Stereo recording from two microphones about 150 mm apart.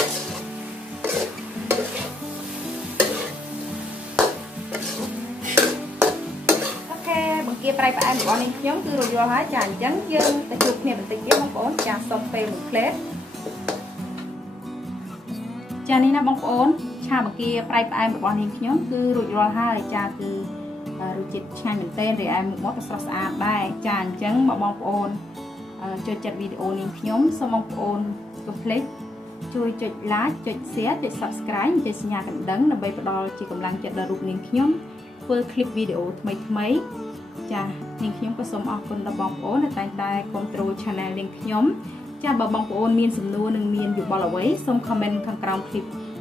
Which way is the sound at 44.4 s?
Centre (ahead or behind).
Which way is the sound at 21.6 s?
20° left (ahead or behind).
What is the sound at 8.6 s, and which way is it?
A woman's voice, 10° right (ahead or behind).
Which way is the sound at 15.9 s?
Centre (ahead or behind).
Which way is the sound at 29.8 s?
20° left (ahead or behind).